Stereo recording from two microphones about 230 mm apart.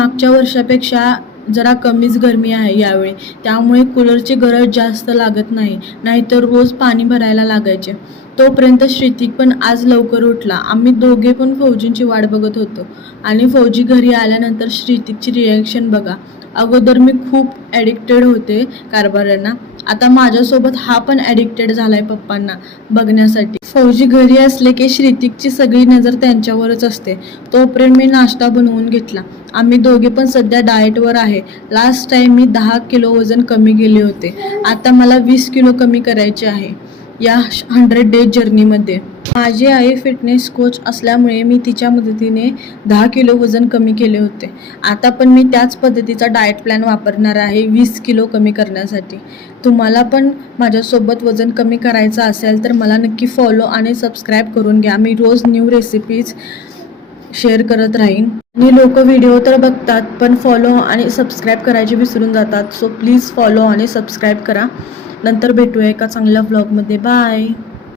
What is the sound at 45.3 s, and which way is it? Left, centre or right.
A woman's voice, left.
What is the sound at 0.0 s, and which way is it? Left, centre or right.
A woman's voice, left.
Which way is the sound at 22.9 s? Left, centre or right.
Left.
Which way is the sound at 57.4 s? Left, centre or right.
Left.